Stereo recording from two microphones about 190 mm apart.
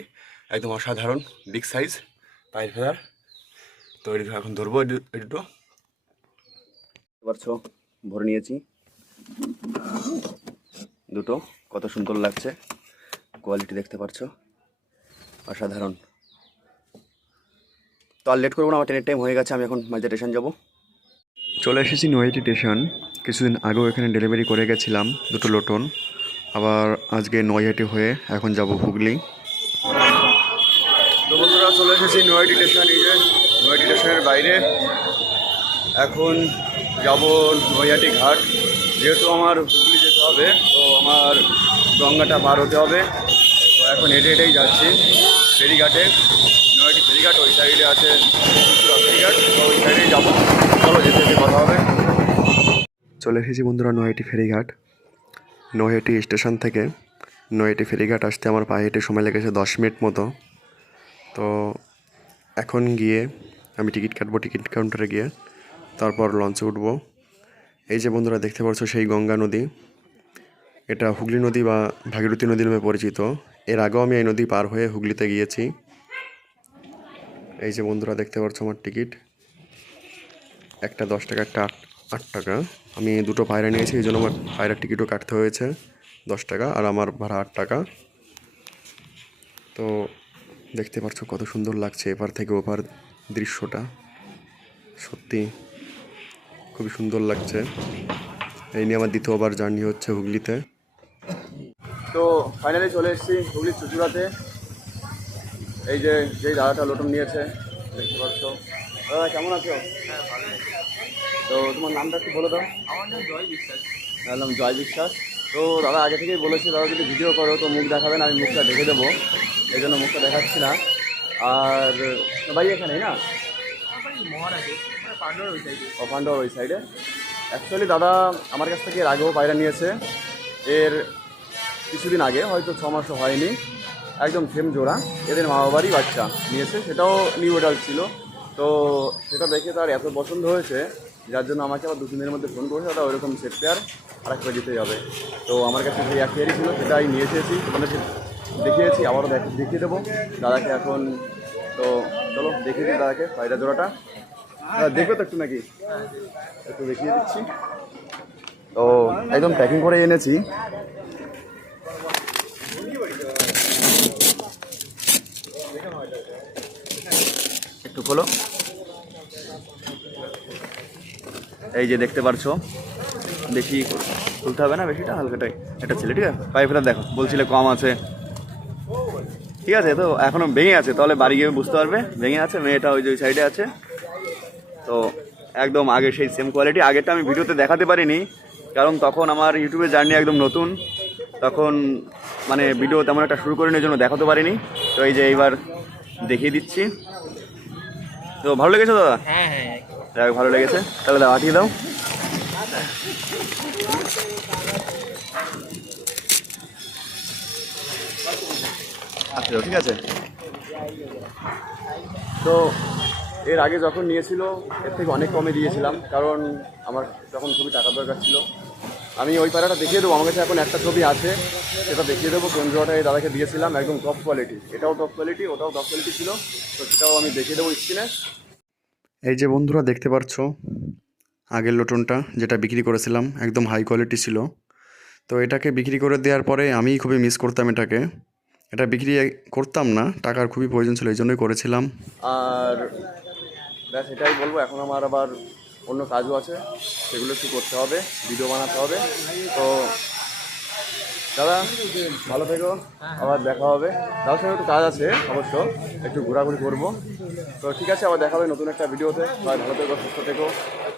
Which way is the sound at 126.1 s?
15° right (ahead or behind).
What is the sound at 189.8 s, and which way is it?
A man's voice, 5° left (ahead or behind).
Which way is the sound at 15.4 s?
Centre (ahead or behind).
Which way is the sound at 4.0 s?
5° right (ahead or behind).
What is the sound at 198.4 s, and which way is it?
Speech, centre (ahead or behind).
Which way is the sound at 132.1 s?
5° left (ahead or behind).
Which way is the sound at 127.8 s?
10° right (ahead or behind).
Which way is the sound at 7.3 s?
Centre (ahead or behind).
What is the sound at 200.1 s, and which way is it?
A man's voice, 10° left (ahead or behind).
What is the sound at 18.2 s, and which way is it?
Speech, centre (ahead or behind).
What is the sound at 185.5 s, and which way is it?
Speech, 5° left (ahead or behind).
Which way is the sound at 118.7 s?
5° right (ahead or behind).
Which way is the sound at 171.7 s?
Centre (ahead or behind).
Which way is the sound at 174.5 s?
Centre (ahead or behind).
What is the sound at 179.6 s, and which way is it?
Speech, 5° left (ahead or behind).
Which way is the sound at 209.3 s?
Centre (ahead or behind).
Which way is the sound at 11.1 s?
5° left (ahead or behind).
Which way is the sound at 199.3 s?
40° left (ahead or behind).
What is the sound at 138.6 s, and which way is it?
Speech, 5° left (ahead or behind).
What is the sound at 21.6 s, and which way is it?
Speech, centre (ahead or behind).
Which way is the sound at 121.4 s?
15° right (ahead or behind).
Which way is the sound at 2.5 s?
10° right (ahead or behind).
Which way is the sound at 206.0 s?
70° left (ahead or behind).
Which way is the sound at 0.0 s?
Centre (ahead or behind).